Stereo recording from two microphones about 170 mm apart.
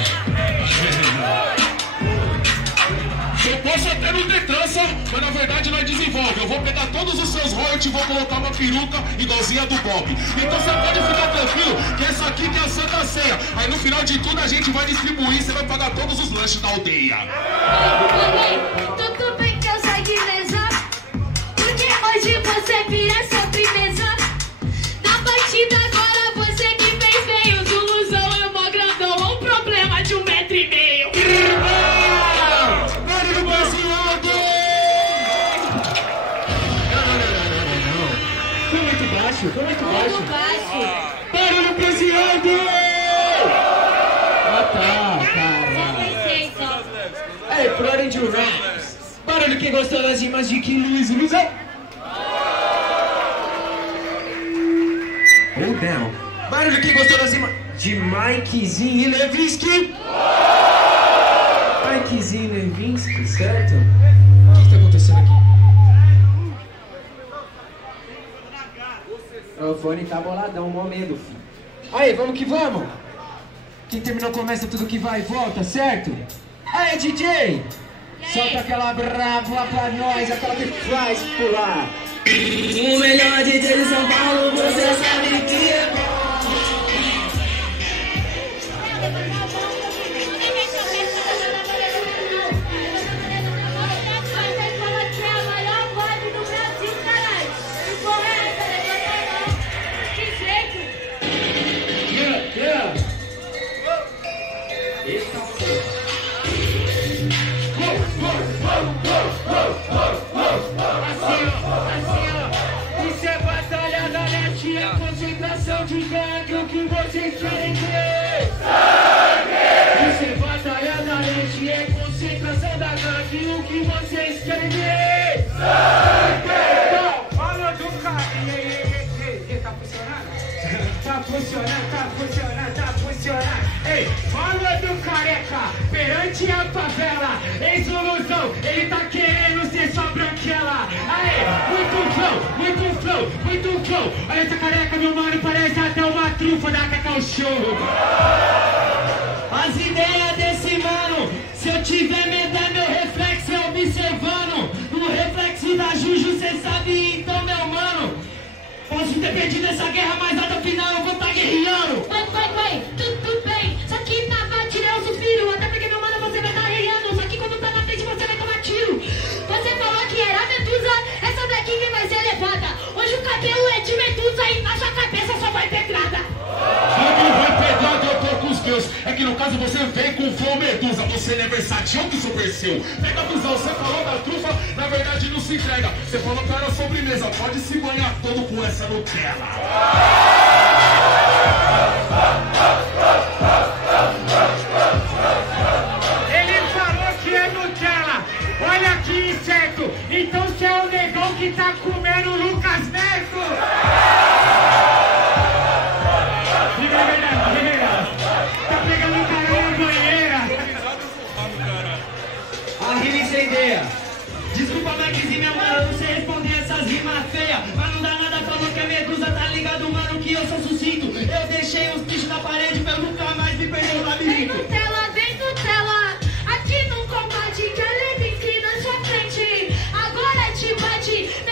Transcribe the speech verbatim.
Eu posso até não ter trança, mas na verdade nós desenvolve. Eu vou pegar todos os seus royalties e vou colocar uma peruca igualzinha a do Bob. Então você pode ficar tranquilo que essa aqui que é a Santa Ceia. Aí no final de tudo a gente vai distribuir e você vai pagar todos os lanches da aldeia. Tudo bem que eu saio de mesa, porque hoje você vira sobremesa. Na batida agora você que fez bem. O Zuluzão é mó grandão, é um problema de um metro e meio. Foi muito baixo. Barulho pra esse ângulo! Ah tá, cara. Ei, Florence Raps. Barulho quem gostou das rimas de Kim Luiz e Luzão. Ou down. Barulho quem gostou das rimas de Mikezinho e Levinsky. Mikezinho e Levinsky, certo? O que está acontecendo aqui? O fone tá boladão, mó medo, filho. Aí, vamos que vamos! Quem terminou começa tudo que vai e volta, certo? Aí, D J! Solta aquela brava pra nós, aquela que faz pular. O melhor D J de São Paulo, você sabe que é bom. Isso é batalha da net, é concentração de gangue, o que vocês querem ver? Sangue! Isso é batalha da net, é concentração da gangue, o que vocês querem ver? Sangue! Falou do caminho, tá funcionando? Tá funcionando, tá funcionando, tá funcionando. Ei, fala do careca perante a favela. Ex-Zuluzão, ele tá querendo ser só branquela. Aê, muito flow, muito flow, muito flow. Olha essa careca, meu mano, parece até uma trufa da Cacau Show. As ideias desse mano, se eu tiver medo é meu reflexo, é observando. No reflexo da Juju, cê sabe então, meu mano. Posso ter perdido essa guerra, mas até o final eu vou tá guerreando. Vai, vai, vai, tudo bem. Só que na batida eu suspiro. Até porque, meu mano, você vai tá guerreando. Só que quando tá na frente você vai tomar tiro. Você falou que era Medusa, essa daqui que vai ser levada. Hoje o cabelo é de Medusa e na sua cabeça só vai pedrada. Não vai pedrada, eu tô com os meus. É que no caso você vem com o flow Medusa. Você não é versátil, que sou Perseu. Pega a visão, você falou da trufa, na verdade não se entrega. Você falou que era sobremesa, pode se banhar todo com essa Nutella. Ele falou que é Nutella. Olha aqui, certo? Então você é o negão que tá comendo o Lucas Neto. Diga a verdadeira. Tá pegando o carão na banheira. A rima incendeia. Desculpa, Mikezinho, minha mano, eu não sei responder essas rimas feias. Mas não dá nada, falou que é Medusa, tá ligado, mano, que eu sou sucinto. Eu deixei os bichos na parede pra eu nunca mais me perder no labirinto. Vem Nutella, vem Nutella, aqui no combate que a Levinsky na sua frente. Agora te bate.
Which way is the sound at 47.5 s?
35° left (ahead or behind).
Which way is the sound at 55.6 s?
15° left (ahead or behind).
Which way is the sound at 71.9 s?
5° right (ahead or behind).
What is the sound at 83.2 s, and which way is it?
Speech, 15° right (ahead or behind).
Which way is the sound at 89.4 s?
40° left (ahead or behind).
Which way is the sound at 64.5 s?
25° left (ahead or behind).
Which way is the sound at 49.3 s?
35° left (ahead or behind).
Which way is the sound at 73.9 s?
5° right (ahead or behind).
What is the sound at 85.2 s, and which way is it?
Music, 15° left (ahead or behind).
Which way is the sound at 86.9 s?
35° left (ahead or behind).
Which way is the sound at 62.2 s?
15° left (ahead or behind).